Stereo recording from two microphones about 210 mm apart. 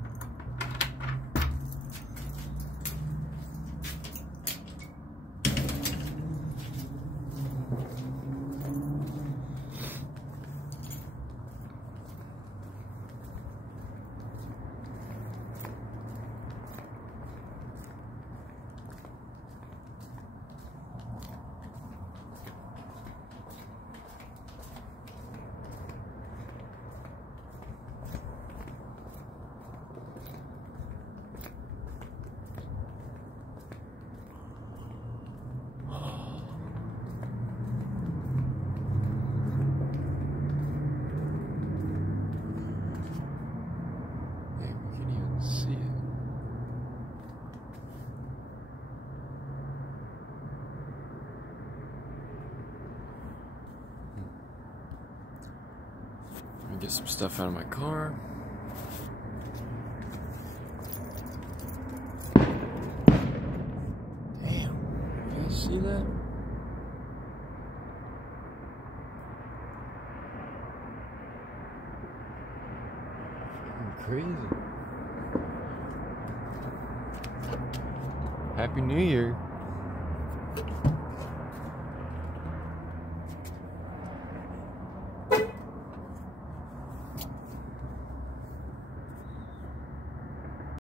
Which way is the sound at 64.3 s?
15° right (ahead or behind).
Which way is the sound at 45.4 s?
5° right (ahead or behind).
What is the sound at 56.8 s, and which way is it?
Speech, 10° right (ahead or behind).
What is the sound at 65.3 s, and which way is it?
Vehicle, 25° right (ahead or behind).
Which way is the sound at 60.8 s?
20° left (ahead or behind).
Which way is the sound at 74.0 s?
35° right (ahead or behind).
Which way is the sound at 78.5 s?
Centre (ahead or behind).